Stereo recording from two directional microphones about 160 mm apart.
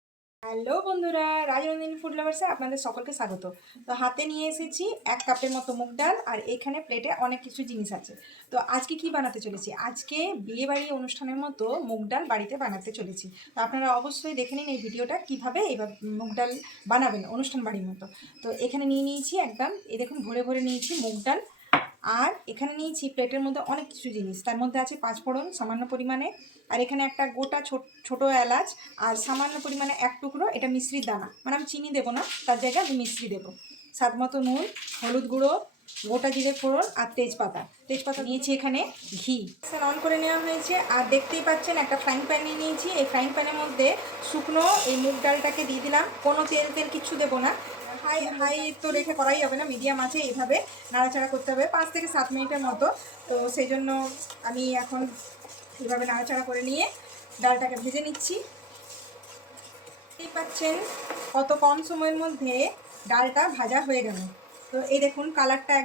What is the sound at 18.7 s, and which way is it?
Speech, 35° right (ahead or behind).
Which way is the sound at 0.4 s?
30° right (ahead or behind).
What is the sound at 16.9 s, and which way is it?
Speech, 30° right (ahead or behind).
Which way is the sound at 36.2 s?
35° right (ahead or behind).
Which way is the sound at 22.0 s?
30° right (ahead or behind).